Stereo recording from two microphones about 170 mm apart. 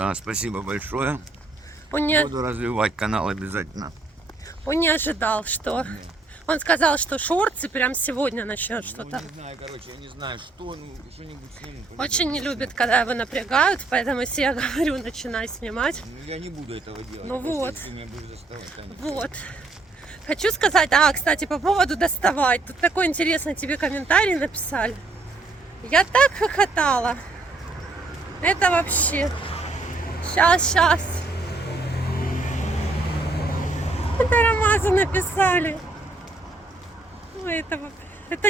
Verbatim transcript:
Да, спасибо большое. Он не... Буду развивать канал обязательно. Он не ожидал, что... Нет. Он сказал, что шорты прям сегодня начнет ну, что-то. Не знаю, короче, я не знаю, что, ну, что-нибудь сниму. Очень не любит, когда его напрягают, поэтому если я говорю, начинай снимать. Ну, я не буду этого делать. Ну вот. Вот. Хочу сказать, а, кстати, по поводу доставать. Тут такой интересный тебе комментарий написали. Я так хохотала. Это вообще. Сейчас, сейчас. Это Рамазу написали. Это, это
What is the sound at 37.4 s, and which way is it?
Speech, 10° left (ahead or behind).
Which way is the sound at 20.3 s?
5° left (ahead or behind).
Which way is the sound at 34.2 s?
10° left (ahead or behind).